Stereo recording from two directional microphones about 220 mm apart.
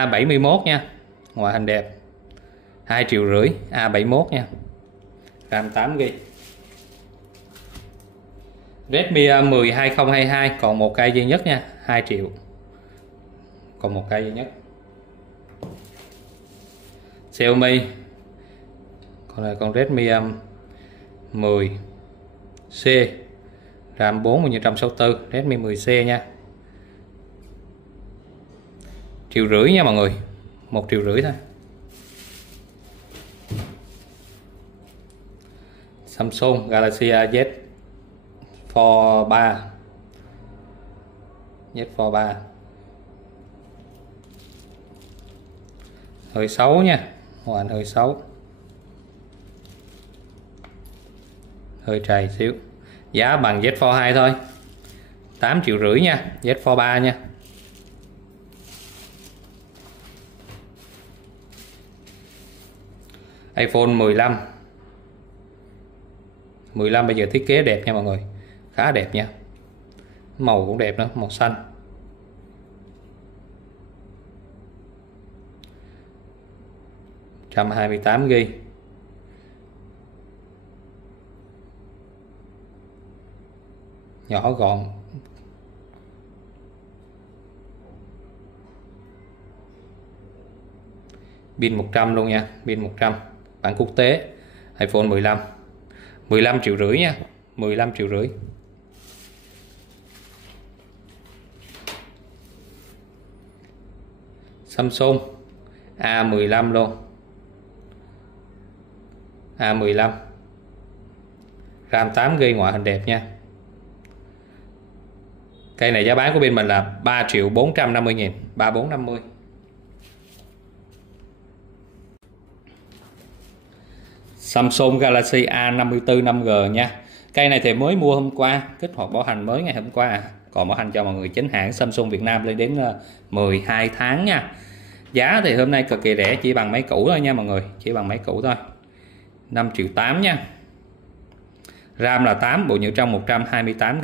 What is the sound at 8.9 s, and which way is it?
Speech, 55° right (ahead or behind).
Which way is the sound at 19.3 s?
50° right (ahead or behind).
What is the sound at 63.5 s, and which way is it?
Speech, 50° right (ahead or behind).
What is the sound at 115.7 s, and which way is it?
A man's voice, 50° right (ahead or behind).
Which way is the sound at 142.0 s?
45° right (ahead or behind).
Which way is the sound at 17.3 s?
50° right (ahead or behind).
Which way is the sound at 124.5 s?
30° right (ahead or behind).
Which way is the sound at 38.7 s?
50° right (ahead or behind).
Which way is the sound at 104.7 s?
50° right (ahead or behind).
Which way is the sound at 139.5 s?
45° right (ahead or behind).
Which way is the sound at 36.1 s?
50° right (ahead or behind).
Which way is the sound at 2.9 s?
50° right (ahead or behind).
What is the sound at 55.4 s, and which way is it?
Speech, 50° right (ahead or behind).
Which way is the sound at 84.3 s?
50° right (ahead or behind).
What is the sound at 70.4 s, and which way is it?
Speech, 50° right (ahead or behind).